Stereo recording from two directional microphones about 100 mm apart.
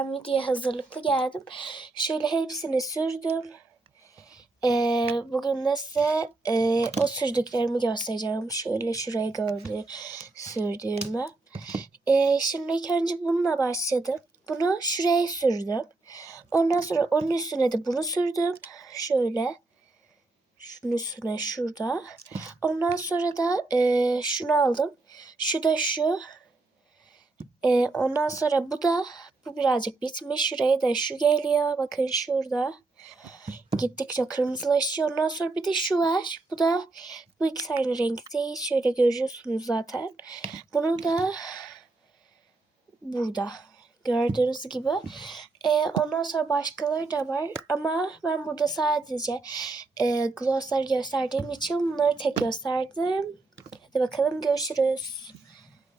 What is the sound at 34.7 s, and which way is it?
Speech, 45° left (ahead or behind).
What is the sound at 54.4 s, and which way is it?
Speech, 40° left (ahead or behind).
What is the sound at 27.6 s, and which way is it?
Speech, 45° left (ahead or behind).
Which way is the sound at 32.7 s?
40° left (ahead or behind).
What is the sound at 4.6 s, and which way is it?
Speech, 45° left (ahead or behind).